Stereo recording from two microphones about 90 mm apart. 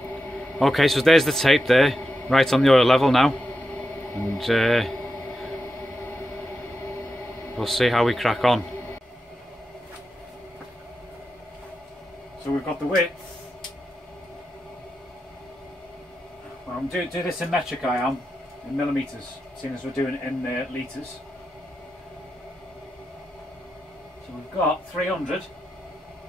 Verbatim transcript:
Okay, so there's the tape there, right on the oil level now, and uh, we'll see how we crack on. So we've got the width. Well, I'm doing do this in metric, I am, in millimetres, seeing as we're doing it in uh, litres. So we've got three hundred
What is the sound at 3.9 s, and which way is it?
Mantra, 20° left (ahead or behind).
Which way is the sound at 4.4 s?
Centre (ahead or behind).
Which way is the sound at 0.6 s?
Centre (ahead or behind).